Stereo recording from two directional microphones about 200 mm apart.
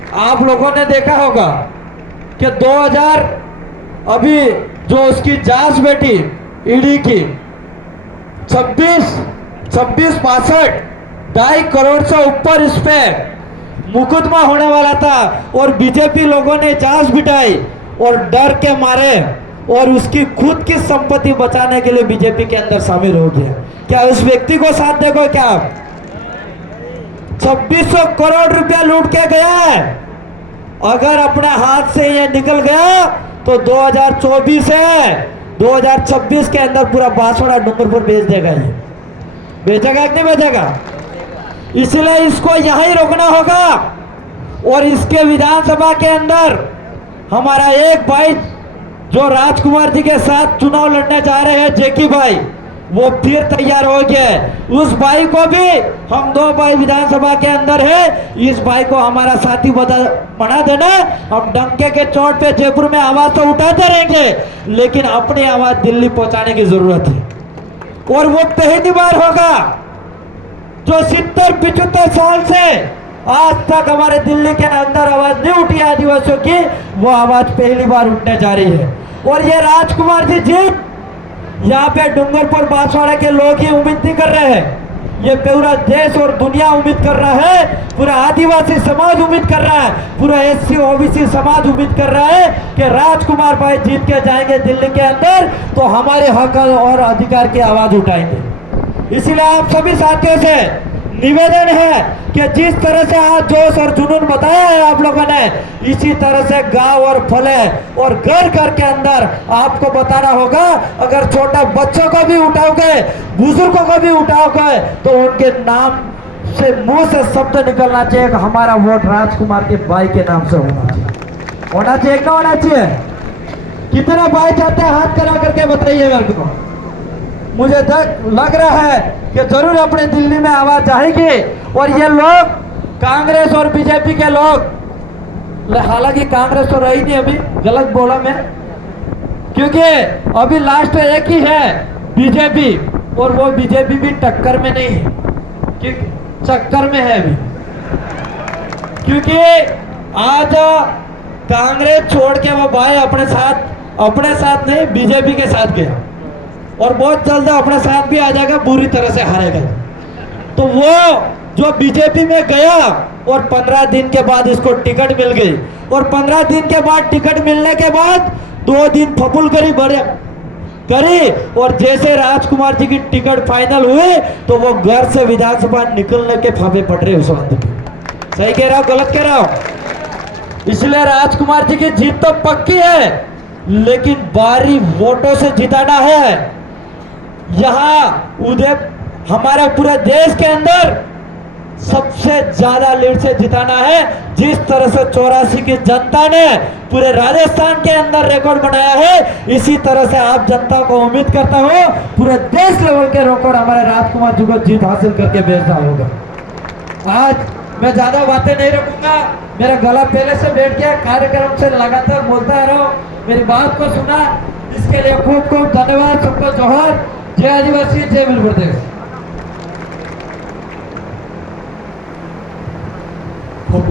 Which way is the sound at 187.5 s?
35° right (ahead or behind).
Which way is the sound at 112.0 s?
45° right (ahead or behind).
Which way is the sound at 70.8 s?
35° right (ahead or behind).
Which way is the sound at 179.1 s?
35° right (ahead or behind).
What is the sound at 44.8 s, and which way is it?
A man's voice, 30° right (ahead or behind).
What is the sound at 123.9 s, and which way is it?
A man's voice, 20° left (ahead or behind).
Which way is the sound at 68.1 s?
35° right (ahead or behind).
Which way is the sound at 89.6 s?
35° right (ahead or behind).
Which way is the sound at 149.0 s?
30° right (ahead or behind).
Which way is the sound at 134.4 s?
25° right (ahead or behind).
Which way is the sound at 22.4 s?
35° right (ahead or behind).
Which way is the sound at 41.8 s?
35° right (ahead or behind).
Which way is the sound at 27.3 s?
35° right (ahead or behind).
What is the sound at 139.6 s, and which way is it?
A man's voice, 25° right (ahead or behind).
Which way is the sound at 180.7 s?
25° right (ahead or behind).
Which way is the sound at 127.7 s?
15° left (ahead or behind).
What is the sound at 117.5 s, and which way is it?
A man's voice, 25° right (ahead or behind).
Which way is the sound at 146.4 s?
25° right (ahead or behind).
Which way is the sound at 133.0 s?
20° right (ahead or behind).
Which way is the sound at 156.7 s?
35° right (ahead or behind).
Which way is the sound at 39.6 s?
35° right (ahead or behind).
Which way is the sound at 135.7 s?
25° right (ahead or behind).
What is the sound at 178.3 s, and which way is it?
A man's voice, 35° right (ahead or behind).